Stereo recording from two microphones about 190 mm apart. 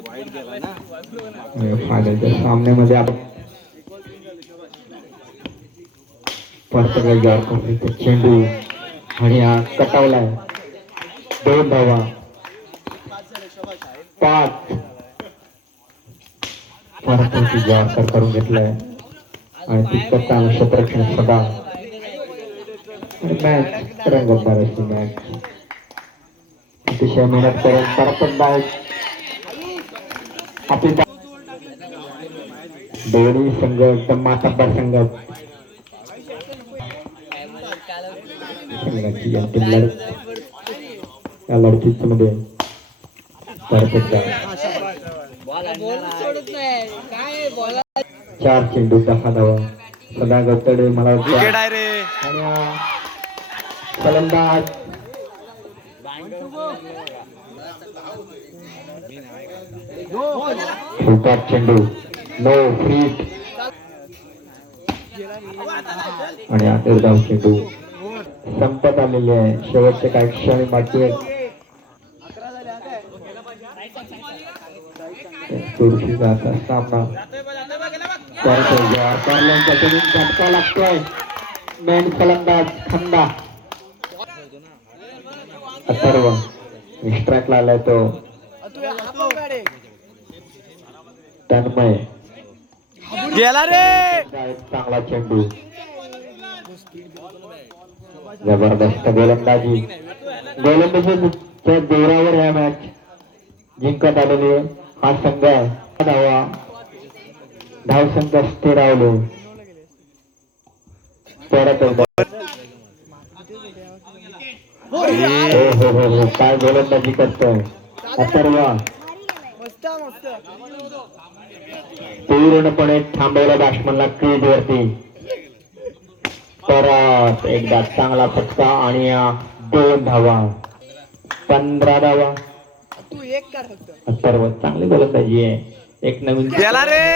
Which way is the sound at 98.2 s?
50° right (ahead or behind).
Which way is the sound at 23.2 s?
50° right (ahead or behind).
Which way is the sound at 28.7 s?
50° left (ahead or behind).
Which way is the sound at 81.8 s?
60° right (ahead or behind).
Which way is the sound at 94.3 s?
55° right (ahead or behind).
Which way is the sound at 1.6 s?
50° right (ahead or behind).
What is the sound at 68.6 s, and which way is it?
A man's voice, 60° right (ahead or behind).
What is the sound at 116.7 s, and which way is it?
Speech, 40° right (ahead or behind).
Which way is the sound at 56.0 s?
35° left (ahead or behind).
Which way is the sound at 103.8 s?
60° right (ahead or behind).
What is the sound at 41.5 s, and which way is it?
Speech, 55° right (ahead or behind).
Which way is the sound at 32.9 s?
35° right (ahead or behind).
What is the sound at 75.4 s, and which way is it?
A man's voice, 60° right (ahead or behind).